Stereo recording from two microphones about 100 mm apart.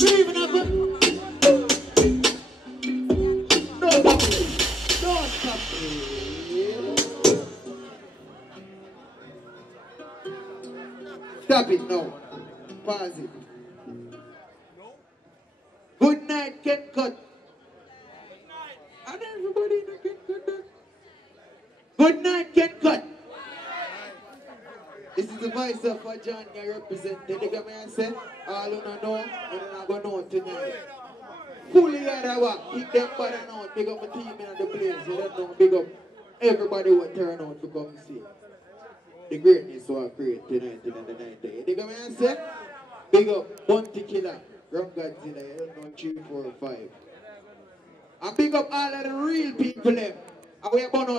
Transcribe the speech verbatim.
Stop it now. Pause it. Good night, get cut. And everybody get cut. Good night, get cut. This is the voice of a John I represent. The nigga may say, all you know, and I'm going to know tonight. Fully other work, kick them bad and out, big up my team in the place. You don't know, big up everybody who turn out to come see the greatness we create tonight in the night day. You nigga may say, big up Bounty Killer, Rum Godzilla, you don't know, three, four, five. And big up all of the real people them. And we are born out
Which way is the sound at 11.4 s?
15° left (ahead or behind).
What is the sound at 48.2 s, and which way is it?
A man's voice, 5° left (ahead or behind).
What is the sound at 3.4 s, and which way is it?
Music, centre (ahead or behind).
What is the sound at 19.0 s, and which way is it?
Chatter, centre (ahead or behind).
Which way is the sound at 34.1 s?
5° left (ahead or behind).